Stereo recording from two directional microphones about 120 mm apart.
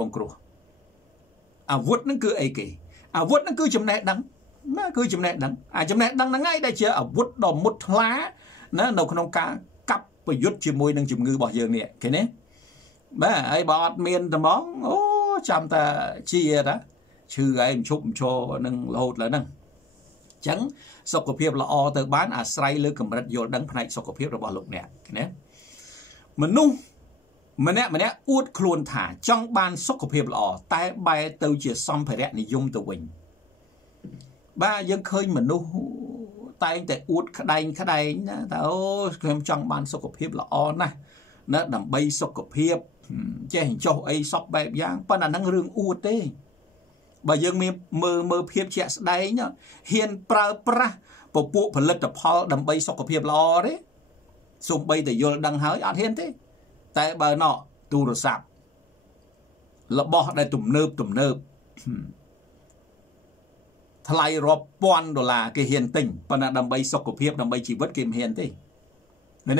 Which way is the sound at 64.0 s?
30° left (ahead or behind).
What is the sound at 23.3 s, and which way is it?
Speech, 25° left (ahead or behind).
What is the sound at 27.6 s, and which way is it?
Speech, 25° left (ahead or behind).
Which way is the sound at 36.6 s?
25° left (ahead or behind).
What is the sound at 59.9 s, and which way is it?
A man's voice, 30° left (ahead or behind).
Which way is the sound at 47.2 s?
30° left (ahead or behind).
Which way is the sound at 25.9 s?
25° left (ahead or behind).